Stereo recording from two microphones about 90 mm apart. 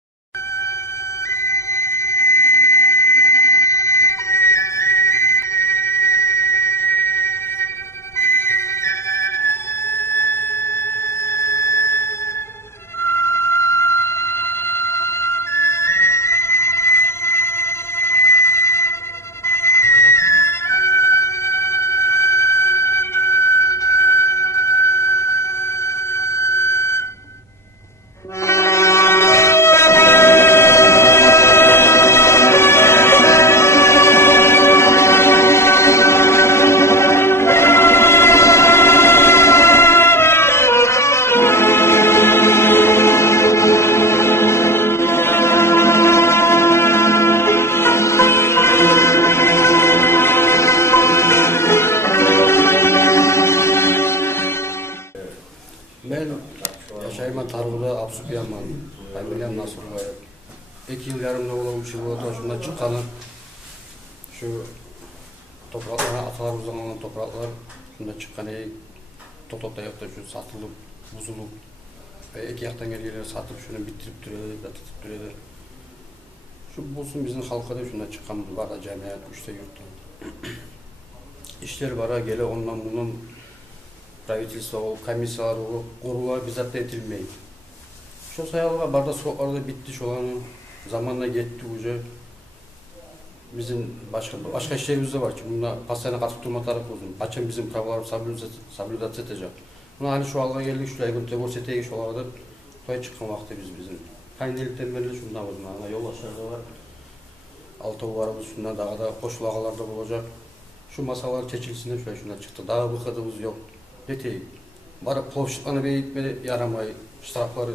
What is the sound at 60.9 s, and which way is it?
A man's voice, centre (ahead or behind).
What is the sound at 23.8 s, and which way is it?
Siren, 30° left (ahead or behind).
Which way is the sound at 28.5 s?
30° left (ahead or behind).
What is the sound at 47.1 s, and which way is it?
Music, 30° left (ahead or behind).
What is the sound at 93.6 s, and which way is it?
Speech, 5° right (ahead or behind).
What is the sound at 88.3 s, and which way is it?
Speech, centre (ahead or behind).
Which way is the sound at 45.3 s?
30° left (ahead or behind).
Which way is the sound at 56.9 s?
Centre (ahead or behind).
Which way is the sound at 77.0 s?
Centre (ahead or behind).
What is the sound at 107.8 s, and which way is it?
Speech, centre (ahead or behind).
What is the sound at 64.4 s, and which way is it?
Speech, 5° left (ahead or behind).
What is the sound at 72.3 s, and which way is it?
Speech, centre (ahead or behind).